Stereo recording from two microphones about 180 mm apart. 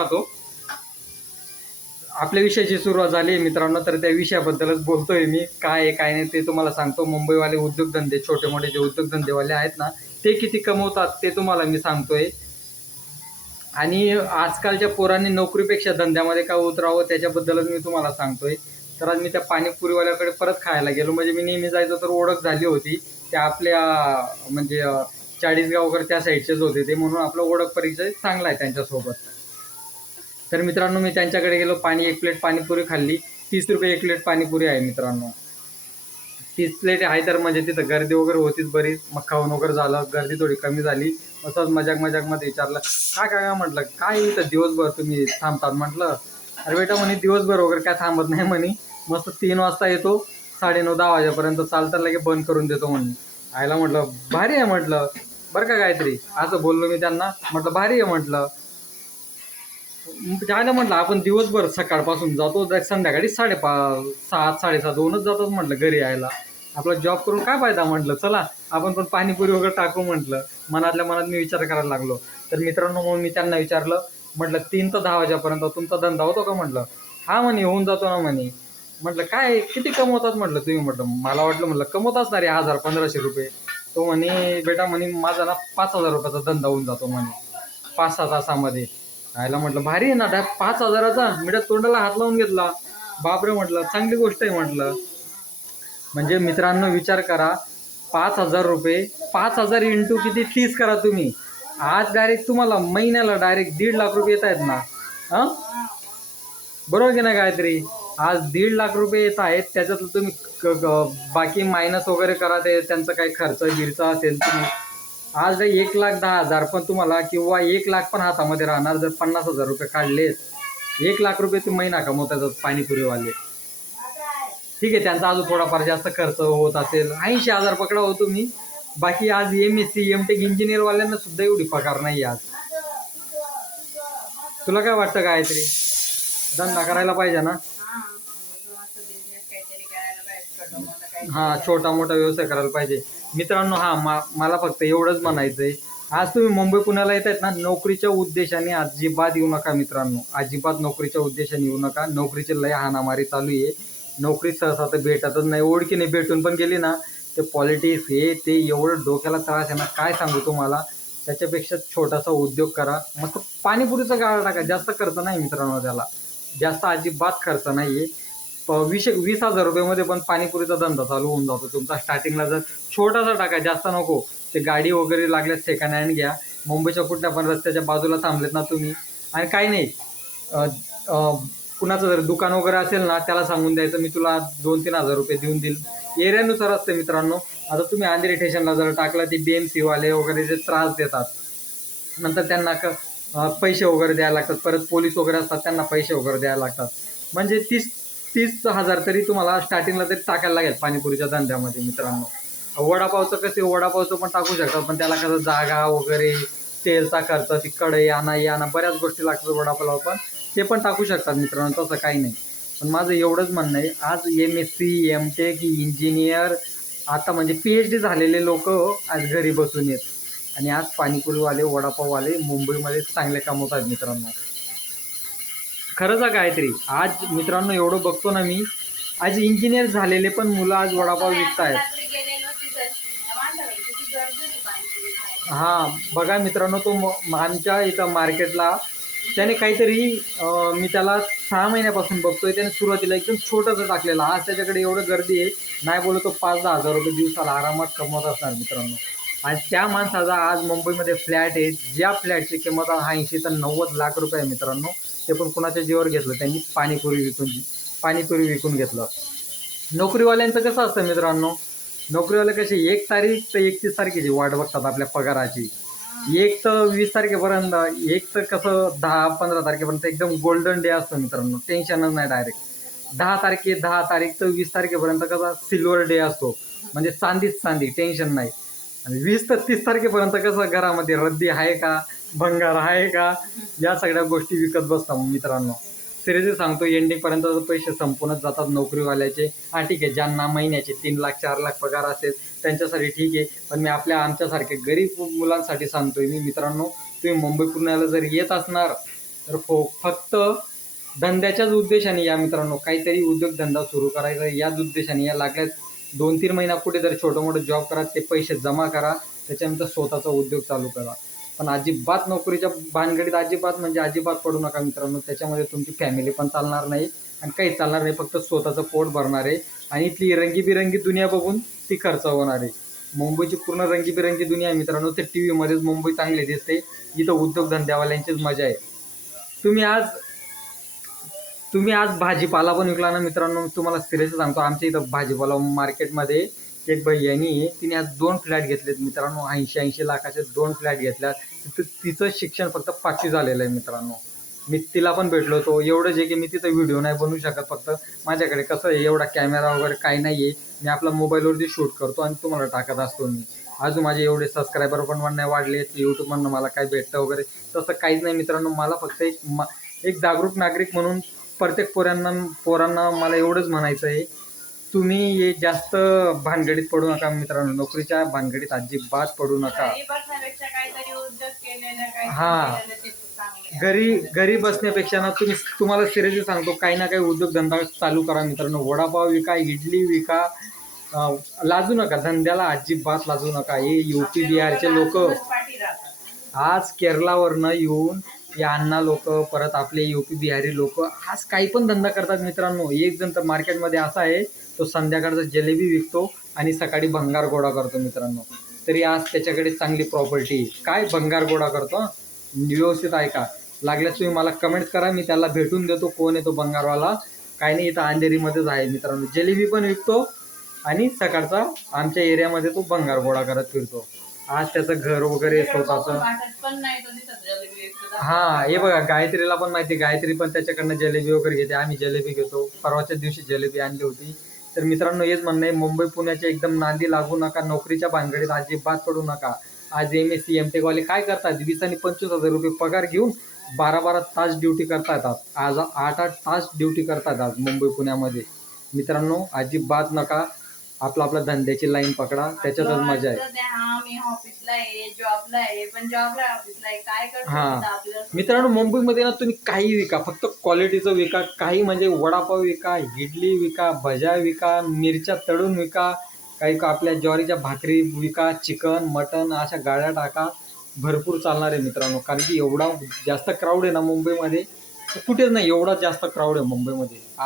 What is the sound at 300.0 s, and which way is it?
Speech, 15° right (ahead or behind).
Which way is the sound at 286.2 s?
Centre (ahead or behind).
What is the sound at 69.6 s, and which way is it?
Speech, 5° left (ahead or behind).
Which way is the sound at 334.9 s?
5° left (ahead or behind).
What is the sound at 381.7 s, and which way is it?
Speech, 15° right (ahead or behind).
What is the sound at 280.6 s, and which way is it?
Speech, 15° left (ahead or behind).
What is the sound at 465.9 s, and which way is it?
Speech, 20° right (ahead or behind).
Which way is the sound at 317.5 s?
15° right (ahead or behind).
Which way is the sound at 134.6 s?
15° right (ahead or behind).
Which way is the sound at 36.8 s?
Centre (ahead or behind).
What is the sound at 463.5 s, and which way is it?
Speech, 10° right (ahead or behind).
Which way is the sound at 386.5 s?
15° right (ahead or behind).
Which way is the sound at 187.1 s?
10° right (ahead or behind).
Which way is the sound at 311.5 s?
Centre (ahead or behind).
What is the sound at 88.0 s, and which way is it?
Speech, 10° right (ahead or behind).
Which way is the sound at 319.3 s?
15° right (ahead or behind).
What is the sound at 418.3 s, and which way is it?
Speech, 15° left (ahead or behind).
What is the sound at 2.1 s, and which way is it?
Speech, 10° right (ahead or behind).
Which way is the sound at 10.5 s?
15° right (ahead or behind).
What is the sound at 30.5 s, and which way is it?
Speech, 10° right (ahead or behind).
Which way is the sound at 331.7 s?
Centre (ahead or behind).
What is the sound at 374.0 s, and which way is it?
Speech, 15° left (ahead or behind).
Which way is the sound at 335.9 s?
15° left (ahead or behind).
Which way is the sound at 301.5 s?
20° right (ahead or behind).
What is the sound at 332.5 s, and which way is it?
Speech, 15° left (ahead or behind).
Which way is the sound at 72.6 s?
10° right (ahead or behind).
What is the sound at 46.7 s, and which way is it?
Speech, 15° left (ahead or behind).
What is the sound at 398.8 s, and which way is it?
Speech, 15° right (ahead or behind).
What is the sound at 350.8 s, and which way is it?
Speech, 15° left (ahead or behind).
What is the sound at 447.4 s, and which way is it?
Speech, 5° right (ahead or behind).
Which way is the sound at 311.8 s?
20° right (ahead or behind).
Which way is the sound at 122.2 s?
5° left (ahead or behind).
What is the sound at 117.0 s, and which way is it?
Speech, 15° left (ahead or behind).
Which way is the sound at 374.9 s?
Centre (ahead or behind).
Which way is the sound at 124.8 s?
15° right (ahead or behind).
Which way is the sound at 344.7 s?
15° left (ahead or behind).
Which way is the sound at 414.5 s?
Centre (ahead or behind).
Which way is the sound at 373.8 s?
15° left (ahead or behind).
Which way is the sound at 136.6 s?
10° right (ahead or behind).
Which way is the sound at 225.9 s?
5° left (ahead or behind).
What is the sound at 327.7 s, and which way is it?
Speech, 15° right (ahead or behind).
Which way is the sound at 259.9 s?
15° left (ahead or behind).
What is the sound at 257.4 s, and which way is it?
Speech, 5° left (ahead or behind).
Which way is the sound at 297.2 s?
15° right (ahead or behind).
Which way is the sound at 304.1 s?
10° right (ahead or behind).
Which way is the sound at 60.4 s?
Centre (ahead or behind).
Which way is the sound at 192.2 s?
15° right (ahead or behind).